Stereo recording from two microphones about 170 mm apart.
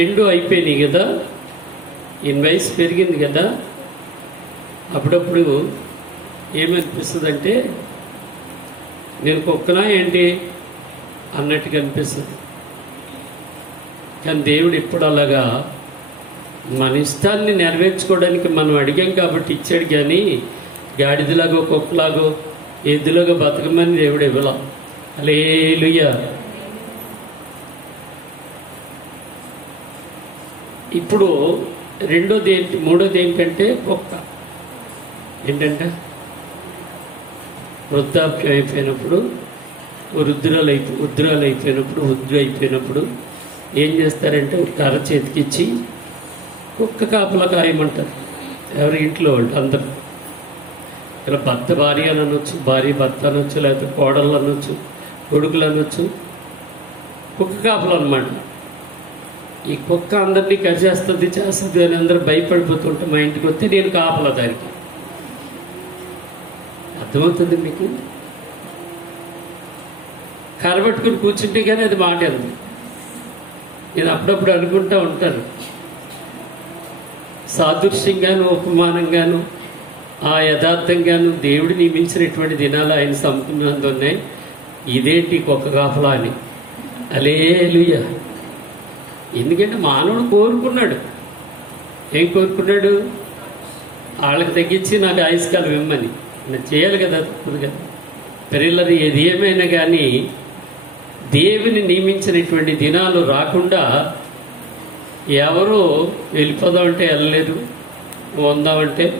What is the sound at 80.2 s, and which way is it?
Speech, 60° right (ahead or behind).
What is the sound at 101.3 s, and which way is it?
A man's voice, 55° right (ahead or behind).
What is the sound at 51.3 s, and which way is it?
Speech, 55° right (ahead or behind).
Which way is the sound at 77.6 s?
55° right (ahead or behind).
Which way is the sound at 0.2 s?
55° right (ahead or behind).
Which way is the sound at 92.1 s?
55° right (ahead or behind).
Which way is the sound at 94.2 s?
55° right (ahead or behind).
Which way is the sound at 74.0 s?
55° right (ahead or behind).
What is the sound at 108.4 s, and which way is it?
A man's voice, 60° right (ahead or behind).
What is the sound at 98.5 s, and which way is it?
A man's voice, 60° right (ahead or behind).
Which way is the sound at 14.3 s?
60° right (ahead or behind).